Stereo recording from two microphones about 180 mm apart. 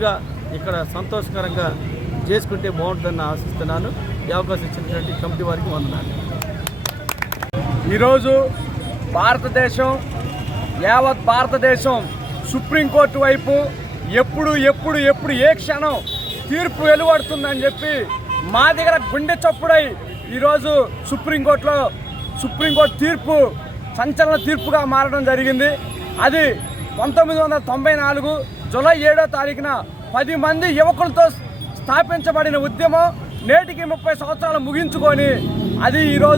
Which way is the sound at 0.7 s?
10° left (ahead or behind).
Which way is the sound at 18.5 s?
10° left (ahead or behind).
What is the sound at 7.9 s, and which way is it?
Speech, 10° left (ahead or behind).